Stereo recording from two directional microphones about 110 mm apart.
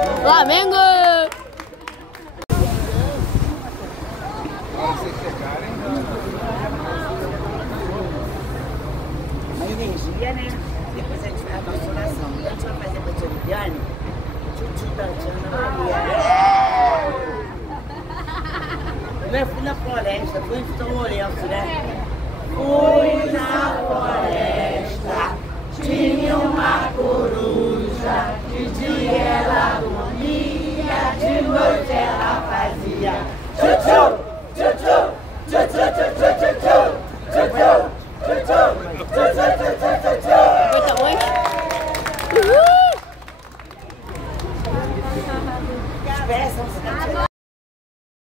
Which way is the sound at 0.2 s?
50° left (ahead or behind).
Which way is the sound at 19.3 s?
Centre (ahead or behind).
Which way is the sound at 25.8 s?
Centre (ahead or behind).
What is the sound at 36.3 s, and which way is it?
Battle cry, centre (ahead or behind).